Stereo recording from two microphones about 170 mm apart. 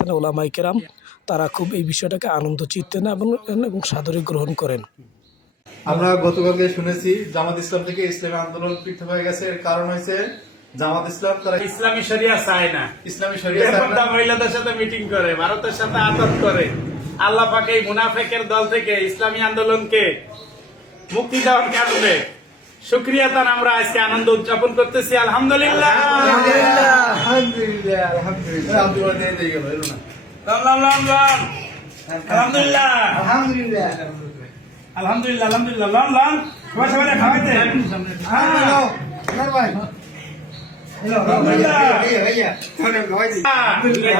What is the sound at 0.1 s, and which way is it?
Speech, 50° left (ahead or behind).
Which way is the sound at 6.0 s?
15° left (ahead or behind).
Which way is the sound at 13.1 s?
25° left (ahead or behind).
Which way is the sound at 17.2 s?
Centre (ahead or behind).